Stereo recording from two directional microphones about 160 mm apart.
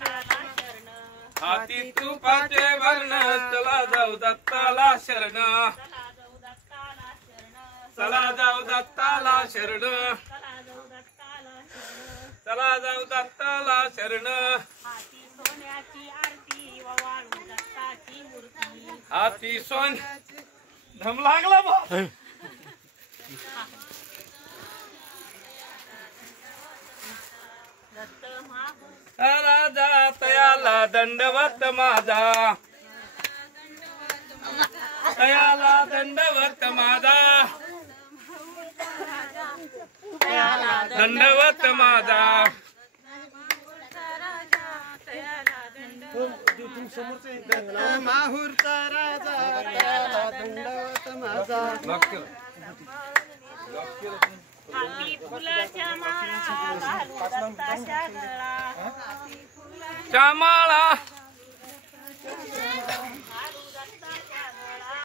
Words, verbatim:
हाती तुपाचे वर्ण चला जाऊ दत्ताला शरण चला जाऊ दत्ताला शरण चला जाऊ दत्ताला शरण हाती सोन्याची आरती वाळू दत्ताची मूर्ती हाती सोन धम लागला बा राजा तयाला दंडवत माझा तयाला दंडवत माझा दंडवत माझा माहुरचा राजा तयाला दंडवत माझा हाती फुलाच्या माळा घालू दत्ताच्या गळा च्या माळा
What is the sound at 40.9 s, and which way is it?
Speech, 55° right (ahead or behind).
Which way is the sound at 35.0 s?
50° right (ahead or behind).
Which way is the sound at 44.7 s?
10° left (ahead or behind).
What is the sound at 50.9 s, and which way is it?
Chop, 10° right (ahead or behind).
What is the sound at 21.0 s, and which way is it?
A man's voice, 15° right (ahead or behind).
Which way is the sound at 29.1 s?
65° right (ahead or behind).